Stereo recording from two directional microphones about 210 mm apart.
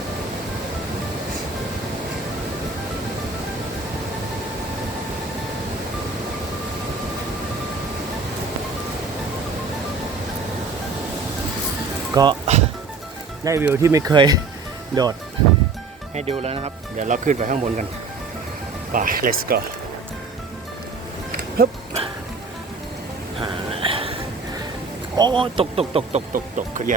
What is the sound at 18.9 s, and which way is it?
Speech, 40° right (ahead or behind).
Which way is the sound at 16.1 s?
30° right (ahead or behind).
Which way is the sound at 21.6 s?
45° right (ahead or behind).